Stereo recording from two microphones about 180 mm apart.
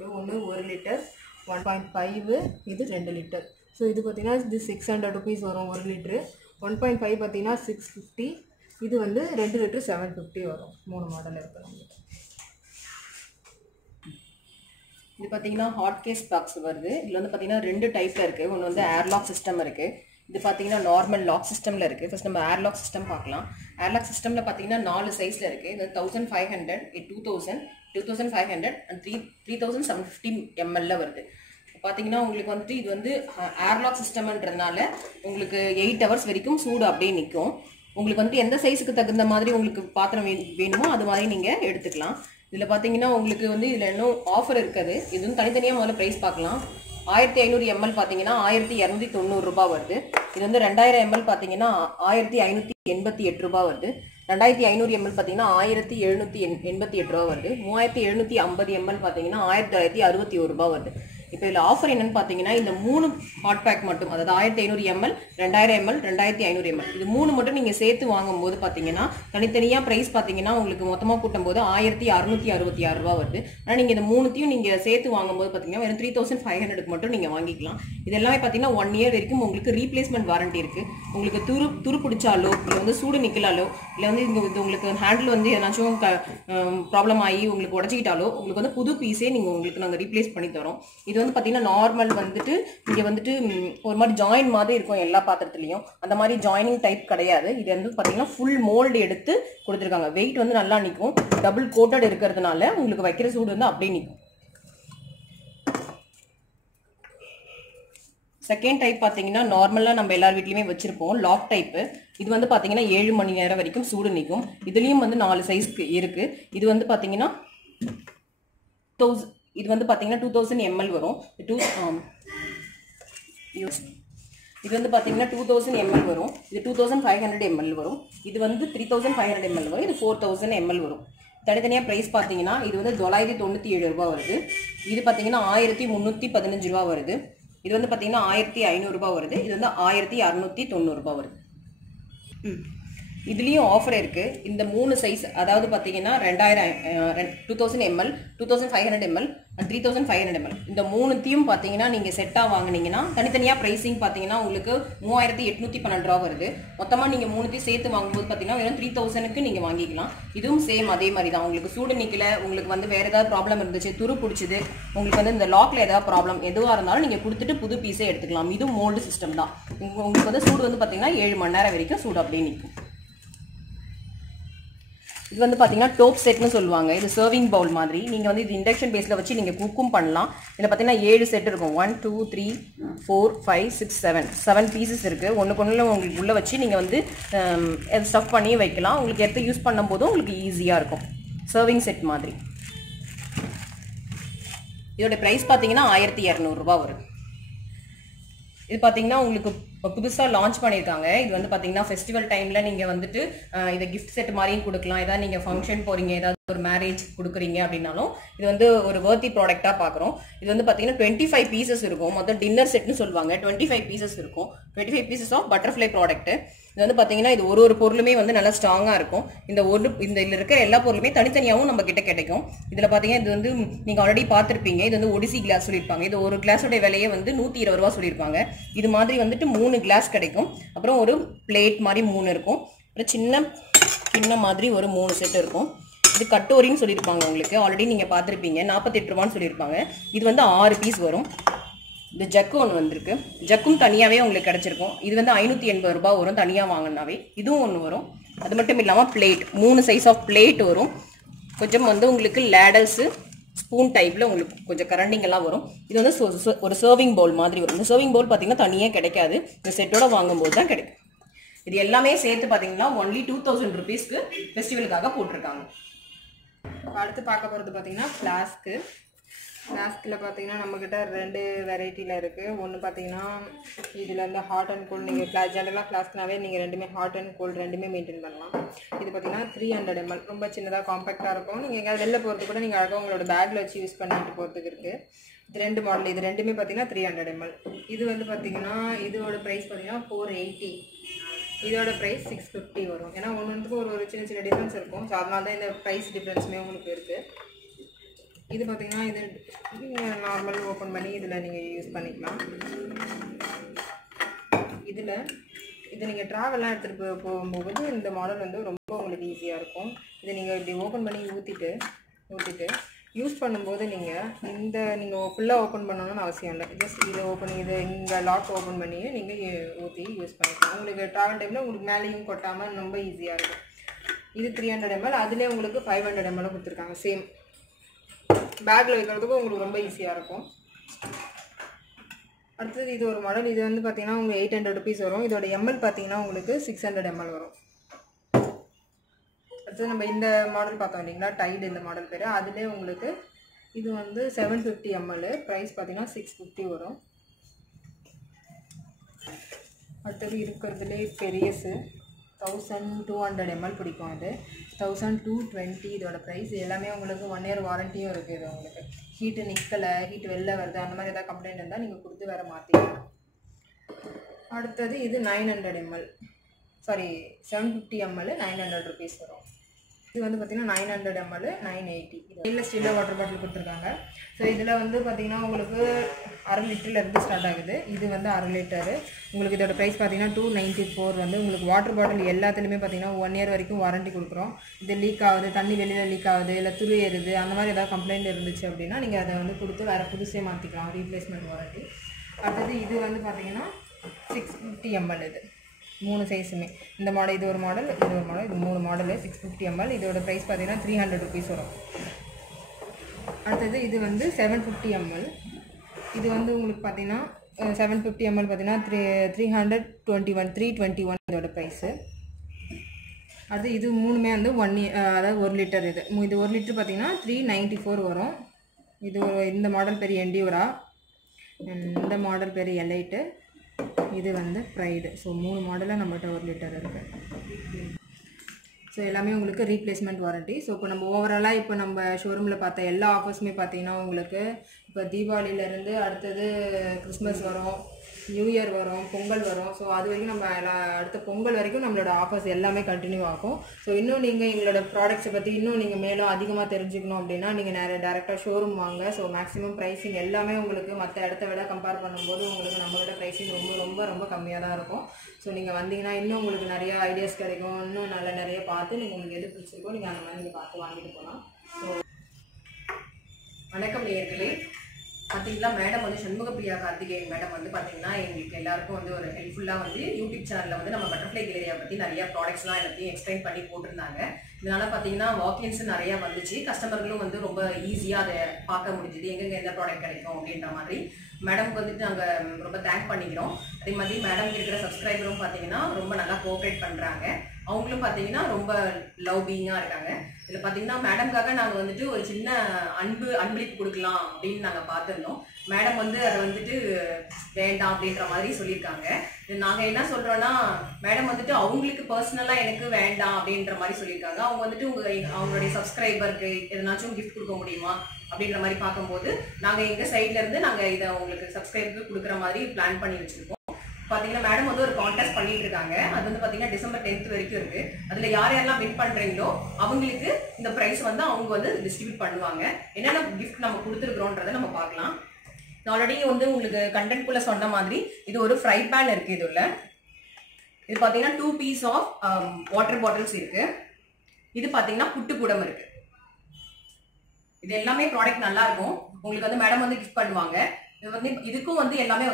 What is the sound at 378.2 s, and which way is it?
A woman's voice, 65° right (ahead or behind).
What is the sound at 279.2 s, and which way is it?
Speech, 25° left (ahead or behind).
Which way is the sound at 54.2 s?
25° left (ahead or behind).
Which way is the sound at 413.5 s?
65° right (ahead or behind).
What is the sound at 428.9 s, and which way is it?
A woman's voice, 70° right (ahead or behind).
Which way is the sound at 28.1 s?
30° left (ahead or behind).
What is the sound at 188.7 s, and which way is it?
A woman's voice, 5° left (ahead or behind).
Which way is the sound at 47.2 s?
30° left (ahead or behind).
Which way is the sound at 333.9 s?
15° left (ahead or behind).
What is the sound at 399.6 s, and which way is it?
A woman's voice, 55° right (ahead or behind).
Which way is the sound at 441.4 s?
55° right (ahead or behind).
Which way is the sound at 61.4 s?
40° left (ahead or behind).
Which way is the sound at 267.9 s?
35° left (ahead or behind).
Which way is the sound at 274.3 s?
30° left (ahead or behind).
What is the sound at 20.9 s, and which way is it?
Speech, 45° left (ahead or behind).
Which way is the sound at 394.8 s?
60° right (ahead or behind).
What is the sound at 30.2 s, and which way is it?
A woman's voice, 20° left (ahead or behind).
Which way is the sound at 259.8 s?
45° left (ahead or behind).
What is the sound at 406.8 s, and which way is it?
A woman's voice, 70° right (ahead or behind).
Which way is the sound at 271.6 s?
5° left (ahead or behind).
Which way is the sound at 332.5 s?
25° left (ahead or behind).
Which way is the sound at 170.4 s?
20° left (ahead or behind).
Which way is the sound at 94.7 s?
15° left (ahead or behind).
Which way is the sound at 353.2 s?
20° left (ahead or behind).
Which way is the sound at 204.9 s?
30° left (ahead or behind).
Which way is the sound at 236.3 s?
40° left (ahead or behind).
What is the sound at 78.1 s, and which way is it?
Speech, 40° left (ahead or behind).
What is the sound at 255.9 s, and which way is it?
Speech, 40° left (ahead or behind).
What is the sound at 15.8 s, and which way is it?
Speech, 35° left (ahead or behind).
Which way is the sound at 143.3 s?
45° left (ahead or behind).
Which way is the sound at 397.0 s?
65° right (ahead or behind).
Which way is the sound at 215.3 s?
45° left (ahead or behind).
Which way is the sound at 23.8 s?
35° left (ahead or behind).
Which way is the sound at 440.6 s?
65° right (ahead or behind).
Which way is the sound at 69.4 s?
40° left (ahead or behind).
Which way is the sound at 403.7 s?
70° right (ahead or behind).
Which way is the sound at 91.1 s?
30° left (ahead or behind).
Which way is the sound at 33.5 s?
30° left (ahead or behind).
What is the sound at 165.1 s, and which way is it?
Speech, 20° left (ahead or behind).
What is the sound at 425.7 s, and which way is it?
A woman's voice, 70° right (ahead or behind).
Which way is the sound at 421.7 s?
70° right (ahead or behind).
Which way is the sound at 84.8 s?
35° left (ahead or behind).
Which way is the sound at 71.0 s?
35° left (ahead or behind).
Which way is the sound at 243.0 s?
50° left (ahead or behind).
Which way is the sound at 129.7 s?
35° left (ahead or behind).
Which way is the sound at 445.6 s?
50° right (ahead or behind).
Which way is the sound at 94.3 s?
25° left (ahead or behind).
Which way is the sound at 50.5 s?
30° left (ahead or behind).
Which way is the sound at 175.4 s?
20° left (ahead or behind).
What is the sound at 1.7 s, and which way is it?
Speech, 30° right (ahead or behind).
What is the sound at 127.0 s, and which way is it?
A woman's voice, 25° left (ahead or behind).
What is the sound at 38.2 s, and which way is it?
A woman's voice, 30° left (ahead or behind).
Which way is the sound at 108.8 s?
40° left (ahead or behind).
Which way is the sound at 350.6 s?
35° left (ahead or behind).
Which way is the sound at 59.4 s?
40° left (ahead or behind).